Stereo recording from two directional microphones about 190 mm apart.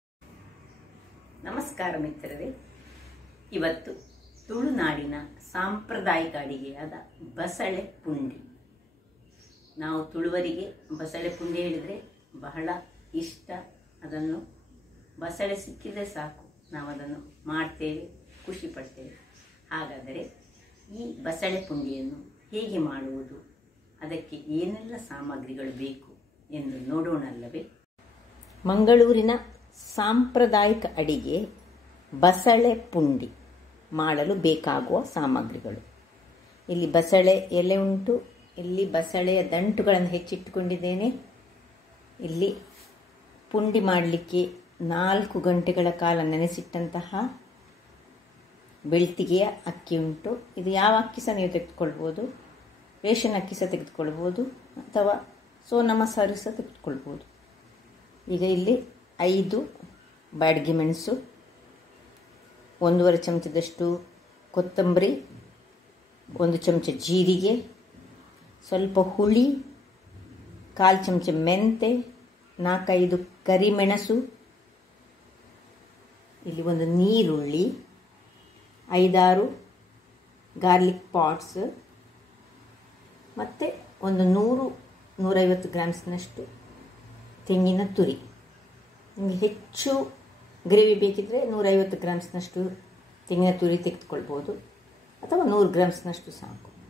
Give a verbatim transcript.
ನಮಸ್ಕಾರ ಮಿತ್ರರೇ, ಇವತ್ತು ತುಳುನಾಡಿನ ಸಾಂಪ್ರದಾಯಿಕ ಅಡಿಗೆಯಾದ ಬಸಳೆ ಪುಂಡಿ. ನಾವು ತುಳುವರಿಗೆ ಬಸಳೆ ಪುಂಡಿ ಹೇಳಿದರೆ ಬಹಳ ಇಷ್ಟ. ಅದನ್ನು ಬಸಳೆ ಸಿಕ್ಕಿದರೆ ಸಾಕು, ನಾವು ಅದನ್ನು ಮಾಡ್ತೇವೆ, ಖುಷಿ ಪಡ್ತೇವೆ. ಹಾಗಾದರೆ ಈ ಬಸಳೆ ಪುಂಡಿಯನ್ನು ಹೇಗೆ ಮಾಡುವುದು, ಅದಕ್ಕೆ ಏನೆಲ್ಲ ಸಾಮಗ್ರಿಗಳು ಬೇಕು ಎಂದು ನೋಡೋಣಲ್ಲವೇ? ಮಂಗಳೂರಿನ ಸಾಂಪ್ರದಾಯಿಕ ಅಡಿಗೆ ಬಸಳೆ ಪುಂಡಿ ಮಾಡಲು ಬೇಕಾಗುವ ಸಾಮಗ್ರಿಗಳು. ಇಲ್ಲಿ ಬಸಳೆ ಎಲೆ ಉಂಟು, ಇಲ್ಲಿ ಬಸಳೆಯ ದಂಟುಗಳನ್ನು ಹೆಚ್ಚಿಟ್ಟುಕೊಂಡಿದ್ದೇನೆ. ಇಲ್ಲಿ ಪುಂಡಿ ಮಾಡಲಿಕ್ಕೆ ನಾಲ್ಕು ಗಂಟೆಗಳ ಕಾಲ ನೆನೆಸಿಟ್ಟಂತಹ ಬೆಳ್ತಿಗೆಯ ಅಕ್ಕಿ ಉಂಟು. ಇದು ಯಾವ ಅಕ್ಕಿ ಸಹ ನೀವು ತೆಗೆದುಕೊಳ್ಬೋದು, ರೇಷನ್ ಅಕ್ಕಿ ಸಹ ತೆಗೆದುಕೊಳ್ಬೋದು, ಅಥವಾ ಸೋನಾ ಮಸಾಲೆ ಸಹ ತೆಗೆದುಕೊಳ್ಬೋದು. ಈಗ ಇಲ್ಲಿ ಐದು ಬ್ಯಾಡಗಿ ಮೆಣಸು, ಒಂದೂವರೆ ಚಮಚದಷ್ಟು ಕೊತ್ತಂಬರಿ, ಒಂದು ಚಮಚ ಜೀರಿಗೆ, ಸ್ವಲ್ಪ ಹುಳಿ, ಕಾಲು ಚಮಚ ಮೆಂತೆ, ನಾಲ್ಕೈದು ಕರಿಮೆಣಸು, ಇಲ್ಲಿ ಒಂದು ನೀರುಳ್ಳಿ, ಐದಾರು ಗಾರ್ಲಿಕ್ ಪಾಟ್ಸ್, ಮತ್ತು ಒಂದು ನೂರು ನೂರೈವತ್ತು ಗ್ರಾಮ್ಸ್ನಷ್ಟು ತೆಂಗಿನ ತುರಿ. ನಿಮಗೆ ಹೆಚ್ಚು ಗ್ರೇವಿ ಬೇಕಿದ್ದರೆ ನೂರೈವತ್ತು ಗ್ರಾಮ್ಸ್ನಷ್ಟು ತೆಂಗಿನ ತುರಿ ತೆಗೆದುಕೊಳ್ಬೋದು, ಅಥವಾ ನೂರು ಗ್ರಾಮ್ಸ್ನಷ್ಟು ಸಾಕು.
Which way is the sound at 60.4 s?
20° left (ahead or behind).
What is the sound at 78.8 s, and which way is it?
A woman's voice, 15° left (ahead or behind).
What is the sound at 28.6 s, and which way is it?
A woman's voice, 20° left (ahead or behind).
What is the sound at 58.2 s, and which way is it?
A woman's voice, 20° left (ahead or behind).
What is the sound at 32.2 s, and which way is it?
A woman's voice, 20° left (ahead or behind).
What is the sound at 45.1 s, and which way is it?
A woman's voice, 20° left (ahead or behind).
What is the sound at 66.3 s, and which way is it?
A woman's voice, 15° left (ahead or behind).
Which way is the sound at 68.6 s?
20° left (ahead or behind).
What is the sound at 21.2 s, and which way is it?
A woman's voice, centre (ahead or behind).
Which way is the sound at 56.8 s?
35° left (ahead or behind).